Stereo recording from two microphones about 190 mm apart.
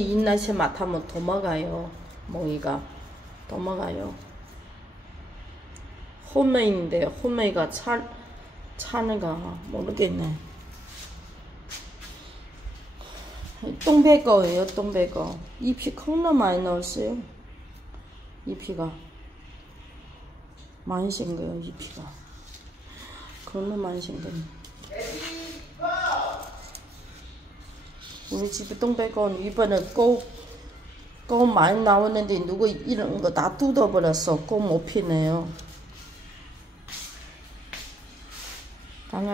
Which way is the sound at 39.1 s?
10° right (ahead or behind).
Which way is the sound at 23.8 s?
20° right (ahead or behind).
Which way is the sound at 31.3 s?
20° right (ahead or behind).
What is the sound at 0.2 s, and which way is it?
A woman's voice, 5° right (ahead or behind).